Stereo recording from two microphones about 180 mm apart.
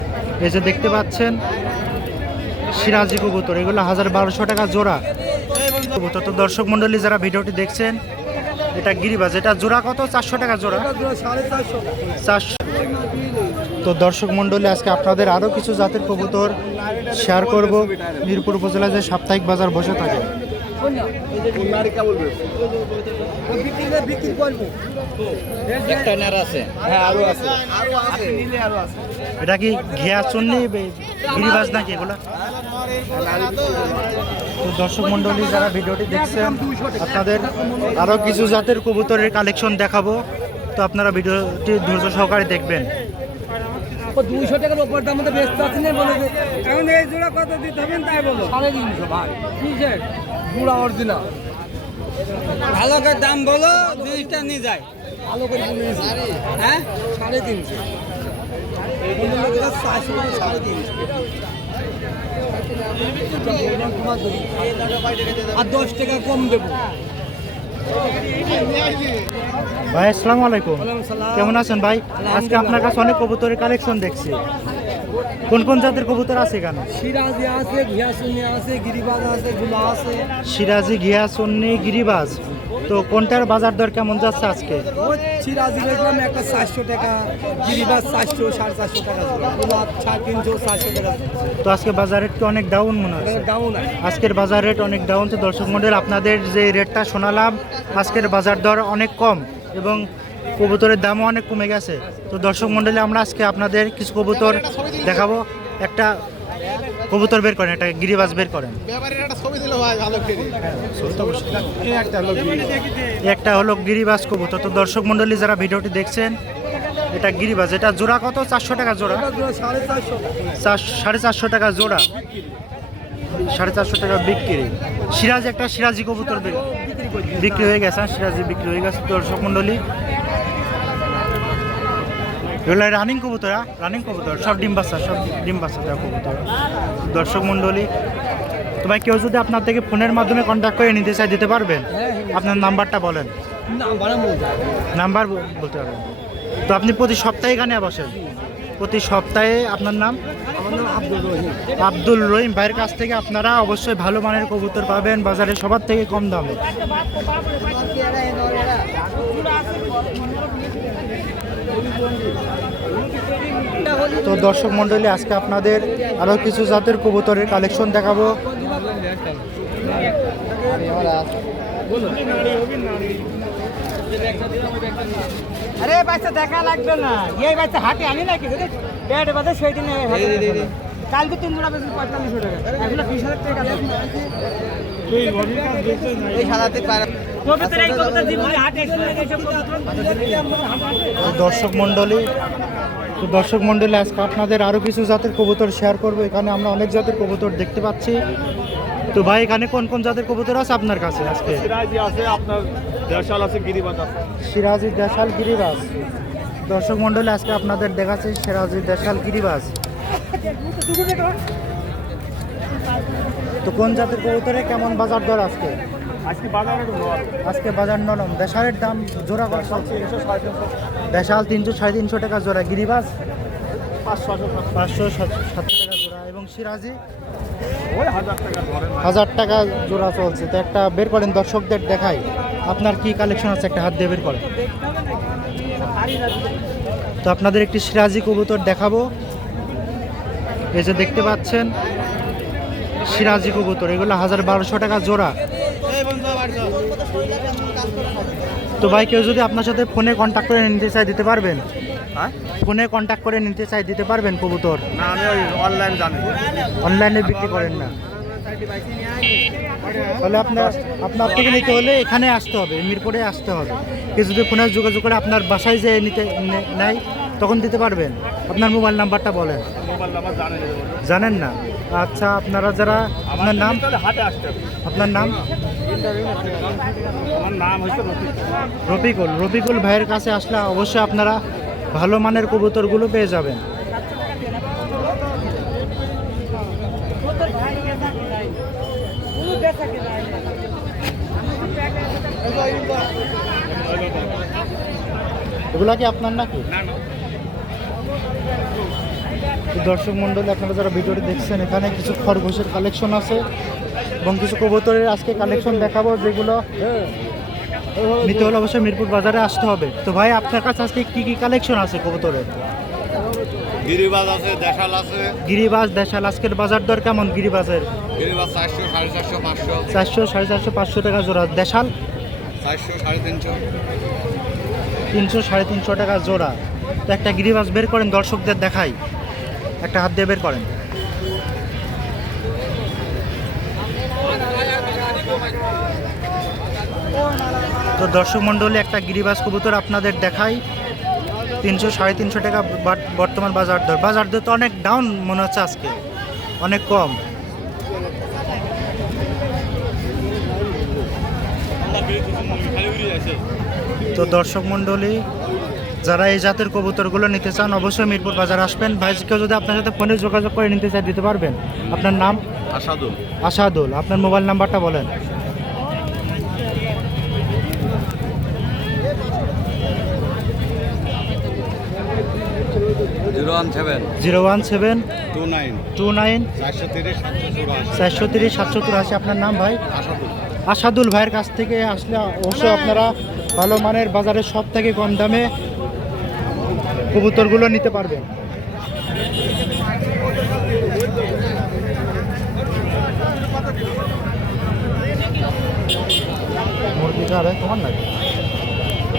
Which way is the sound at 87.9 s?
50° right (ahead or behind).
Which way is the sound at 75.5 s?
5° right (ahead or behind).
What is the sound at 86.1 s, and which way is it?
Speech, 50° right (ahead or behind).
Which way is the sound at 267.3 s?
25° left (ahead or behind).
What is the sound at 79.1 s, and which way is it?
Speech, 50° right (ahead or behind).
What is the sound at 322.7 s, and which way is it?
Speech, 65° right (ahead or behind).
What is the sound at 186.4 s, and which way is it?
Speech, 10° left (ahead or behind).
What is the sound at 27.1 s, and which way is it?
Speech, 45° right (ahead or behind).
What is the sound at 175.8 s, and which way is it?
Speech, 20° left (ahead or behind).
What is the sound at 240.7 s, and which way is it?
A man's voice, 5° left (ahead or behind).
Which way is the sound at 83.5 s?
10° right (ahead or behind).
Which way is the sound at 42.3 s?
5° left (ahead or behind).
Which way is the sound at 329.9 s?
15° left (ahead or behind).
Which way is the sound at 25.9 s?
40° left (ahead or behind).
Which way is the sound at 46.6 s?
60° left (ahead or behind).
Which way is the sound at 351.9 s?
55° left (ahead or behind).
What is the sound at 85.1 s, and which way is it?
A man's voice, 45° right (ahead or behind).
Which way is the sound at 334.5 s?
30° left (ahead or behind).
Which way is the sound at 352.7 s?
55° left (ahead or behind).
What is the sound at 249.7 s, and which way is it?
Speech, 15° left (ahead or behind).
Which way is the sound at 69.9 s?
5° right (ahead or behind).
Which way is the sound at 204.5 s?
20° left (ahead or behind).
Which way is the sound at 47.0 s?
80° left.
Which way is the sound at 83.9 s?
15° left (ahead or behind).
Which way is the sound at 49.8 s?
55° left (ahead or behind).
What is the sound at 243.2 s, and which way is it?
A man's voice, 5° left (ahead or behind).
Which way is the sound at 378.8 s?
20° right (ahead or behind).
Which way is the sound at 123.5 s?
10° left (ahead or behind).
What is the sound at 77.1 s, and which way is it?
Speech, 55° right (ahead or behind).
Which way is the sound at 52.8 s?
55° left (ahead or behind).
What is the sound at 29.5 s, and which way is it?
A man's voice, 5° left (ahead or behind).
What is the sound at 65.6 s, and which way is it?
Speech, 35° right (ahead or behind).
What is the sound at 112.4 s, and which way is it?
Speech, 60° left (ahead or behind).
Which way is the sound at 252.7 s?
30° left (ahead or behind).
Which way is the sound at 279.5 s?
5° left (ahead or behind).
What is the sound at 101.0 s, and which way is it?
A man's voice, 5° right (ahead or behind).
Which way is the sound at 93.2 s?
40° right (ahead or behind).